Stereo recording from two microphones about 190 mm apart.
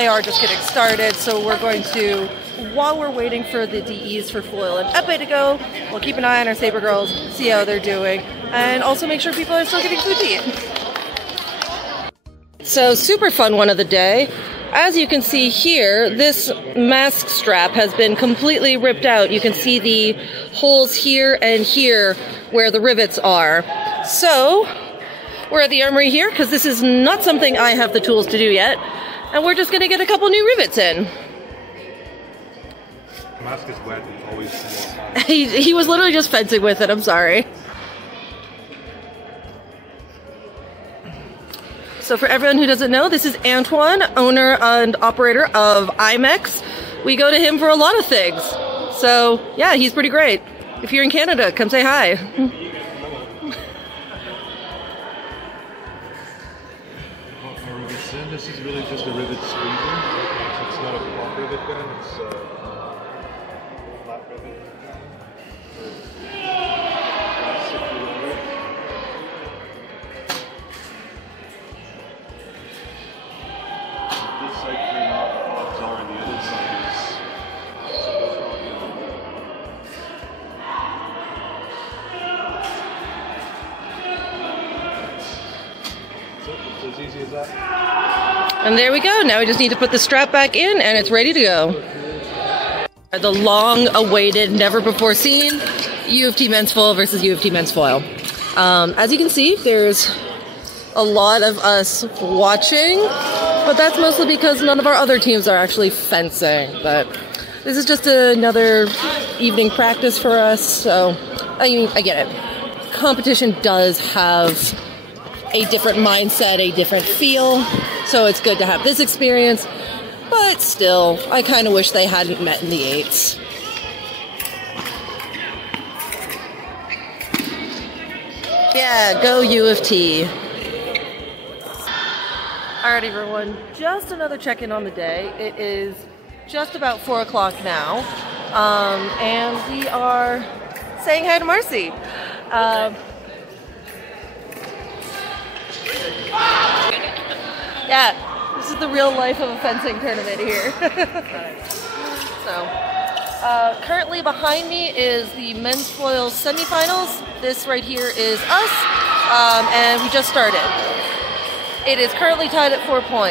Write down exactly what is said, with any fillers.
They are just getting started, so we're going to, while we're waiting for the D Es for Foil and Epee to go, we'll keep an eye on our Saber Girls, see how they're doing, and also make sure people are still getting food to eat. So, super fun one of the day. As you can see here, this mask strap has been completely ripped out. You can see the holes here and here where the rivets are. So, we're at the armory here because this is not something I have the tools to do yet. And we're just going to get a couple new rivets in. The mask is wet, it's always he, he was literally just fencing with it, I'm sorry. So for everyone who doesn't know, this is Antoine, owner and operator of IMEX. We go to him for a lot of things. So yeah, he's pretty great. If you're in Canada, come say hi. This is really just a rivet squeezer. It's not a block rivet gun, it's a flat rivet gun. This side clean off blocks are, and the other side is so it's as easy as that. And there we go. Now we just need to put the strap back in and it's ready to go. The long-awaited, never-before-seen U of T men's foil versus U of T men's foil. Um, as you can see, there's a lot of us watching, but that's mostly because none of our other teams are actually fencing. But this is just another evening practice for us, so I mean, I get it. Competition does have a different mindset, a different feel. So it's good to have this experience, but still, I kind of wish they hadn't met in the eights. Yeah, go U of T. Alright everyone, just another check-in on the day. It is just about four o'clock now, um, and we are saying hi to Marcy. Uh, Yeah, this is the real life of a fencing tournament here. So, uh, currently behind me is the men's foil semifinals. This right here is us, um, and we just started. It is currently tied at four points.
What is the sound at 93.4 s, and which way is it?
Speech, 10° left (ahead or behind).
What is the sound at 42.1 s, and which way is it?
A woman's voice, 10° left (ahead or behind).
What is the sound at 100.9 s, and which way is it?
Speech, 20° left (ahead or behind).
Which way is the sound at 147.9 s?
5° left (ahead or behind).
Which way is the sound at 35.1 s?
Centre (ahead or behind).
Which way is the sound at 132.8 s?
5° left (ahead or behind).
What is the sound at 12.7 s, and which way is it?
Speech, 20° left (ahead or behind).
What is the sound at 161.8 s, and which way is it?
A woman's voice, centre (ahead or behind).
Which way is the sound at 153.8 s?
5° right (ahead or behind).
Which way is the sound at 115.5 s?
30° left (ahead or behind).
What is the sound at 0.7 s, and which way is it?
Speech, centre (ahead or behind).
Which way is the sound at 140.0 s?
Centre (ahead or behind).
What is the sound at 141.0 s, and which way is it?
A woman's voice, centre (ahead or behind).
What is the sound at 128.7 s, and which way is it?
Speech, 15° left (ahead or behind).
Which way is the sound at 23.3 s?
10° left (ahead or behind).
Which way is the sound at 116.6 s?
35° left (ahead or behind).